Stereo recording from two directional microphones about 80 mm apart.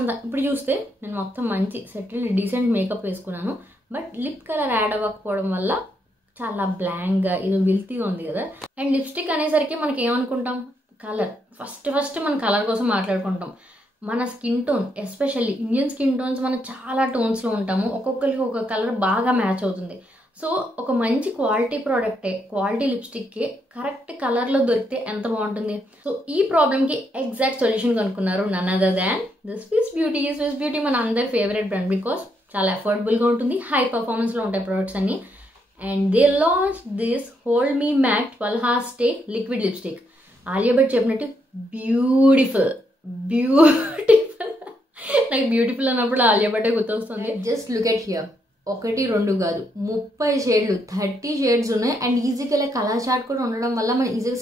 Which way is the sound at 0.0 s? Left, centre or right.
Right.